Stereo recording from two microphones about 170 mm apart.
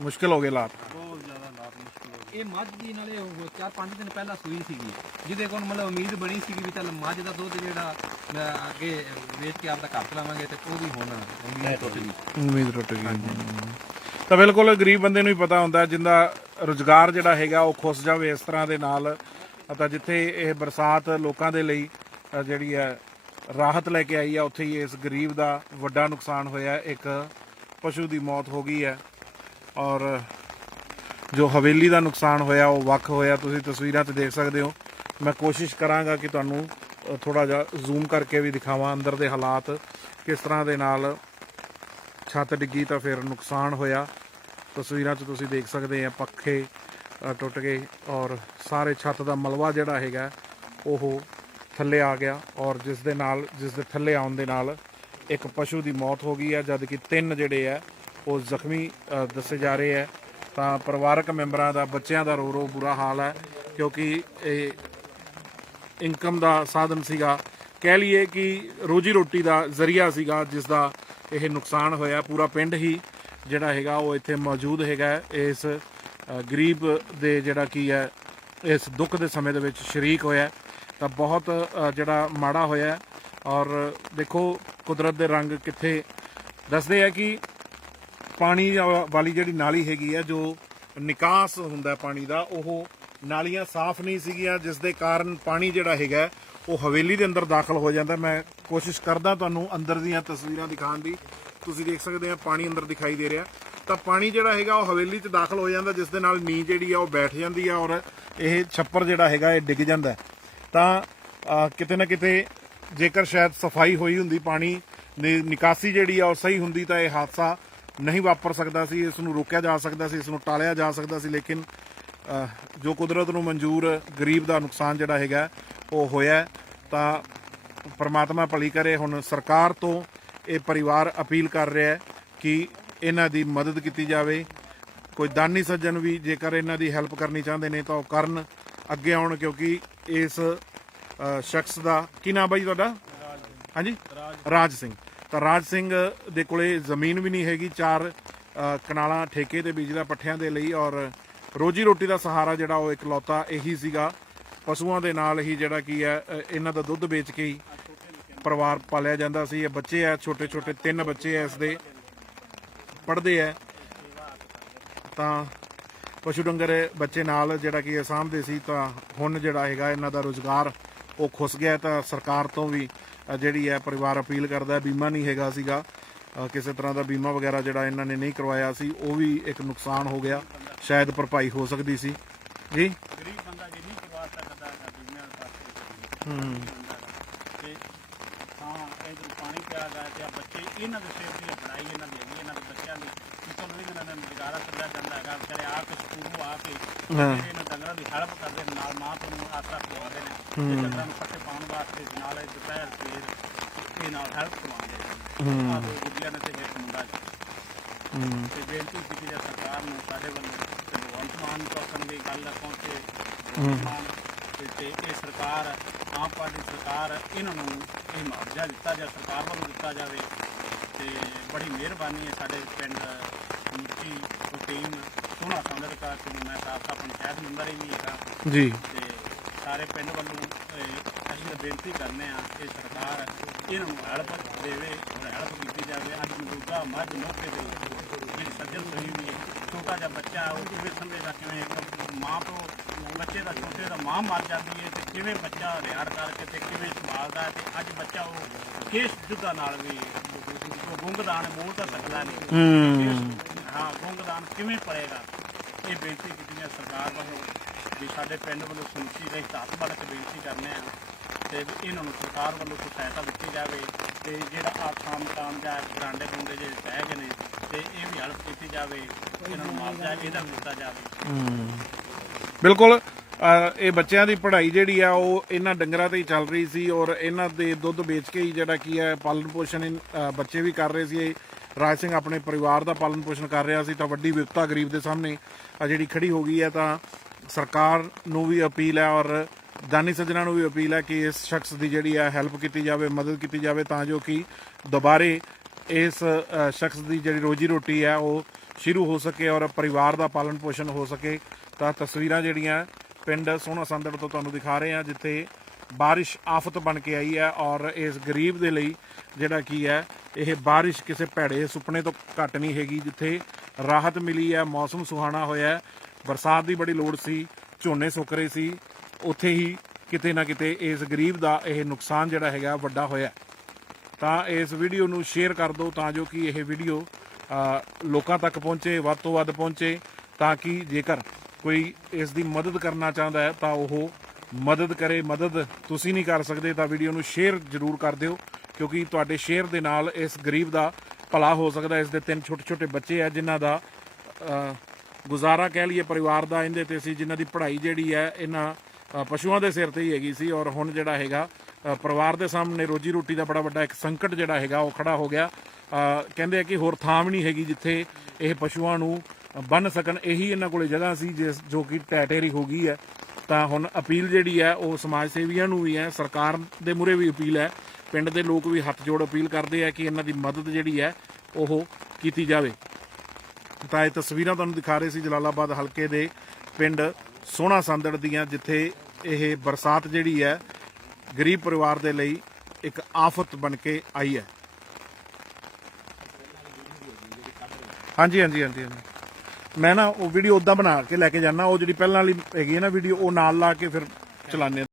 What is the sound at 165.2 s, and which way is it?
A man's voice, 5° left (ahead or behind).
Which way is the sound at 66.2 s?
Centre (ahead or behind).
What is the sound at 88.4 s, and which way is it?
Speech, 15° left (ahead or behind).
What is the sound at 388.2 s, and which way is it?
Speech, centre (ahead or behind).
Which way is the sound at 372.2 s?
Centre (ahead or behind).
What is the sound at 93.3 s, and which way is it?
A man's voice, 5° left (ahead or behind).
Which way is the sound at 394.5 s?
Centre (ahead or behind).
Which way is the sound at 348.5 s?
Centre (ahead or behind).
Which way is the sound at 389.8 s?
15° right (ahead or behind).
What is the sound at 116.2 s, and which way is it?
Speech, 5° left (ahead or behind).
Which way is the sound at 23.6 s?
10° left (ahead or behind).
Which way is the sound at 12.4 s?
Centre (ahead or behind).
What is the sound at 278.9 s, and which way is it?
Speech, centre (ahead or behind).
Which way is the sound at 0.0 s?
Centre (ahead or behind).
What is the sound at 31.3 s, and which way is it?
Speech, centre (ahead or behind).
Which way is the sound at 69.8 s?
Centre (ahead or behind).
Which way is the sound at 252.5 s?
Centre (ahead or behind).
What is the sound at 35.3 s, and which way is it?
Speech, 10° right (ahead or behind).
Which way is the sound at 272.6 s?
Centre (ahead or behind).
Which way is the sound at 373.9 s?
Centre (ahead or behind).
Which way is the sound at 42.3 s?
Centre (ahead or behind).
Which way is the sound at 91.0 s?
5° right (ahead or behind).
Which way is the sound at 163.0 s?
Centre (ahead or behind).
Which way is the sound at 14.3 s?
Centre (ahead or behind).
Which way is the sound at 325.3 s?
5° left (ahead or behind).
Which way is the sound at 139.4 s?
Centre (ahead or behind).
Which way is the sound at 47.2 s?
5° right (ahead or behind).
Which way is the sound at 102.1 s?
15° right (ahead or behind).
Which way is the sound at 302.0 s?
10° left (ahead or behind).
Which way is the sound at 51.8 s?
Centre (ahead or behind).